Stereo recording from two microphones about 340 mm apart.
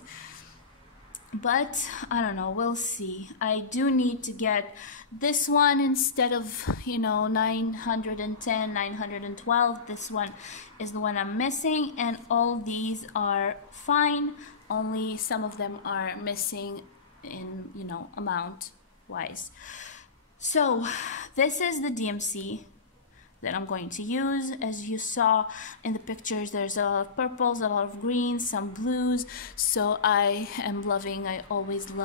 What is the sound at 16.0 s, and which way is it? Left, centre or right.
A woman's voice, left.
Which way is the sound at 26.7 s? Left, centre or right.
Left.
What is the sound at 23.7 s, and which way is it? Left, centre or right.
A woman's voice, left.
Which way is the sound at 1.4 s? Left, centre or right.
Left.